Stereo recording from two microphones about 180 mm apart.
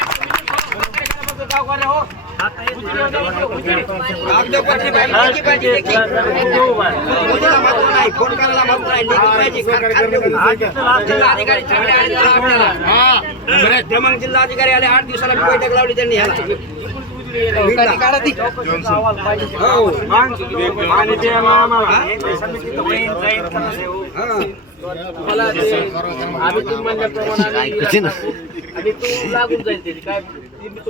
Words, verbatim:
phone करायला मागून नाही जिल्हाधिकारी चांगले आले आपल्याला हा मग जिल्हाधिकारी आले आठ दिवसाला बैठक लावली त्यांनी आणि तू लागून जाईल काय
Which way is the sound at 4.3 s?
75° left (ahead or behind).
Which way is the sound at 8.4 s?
75° left (ahead or behind).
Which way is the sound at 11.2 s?
80° left.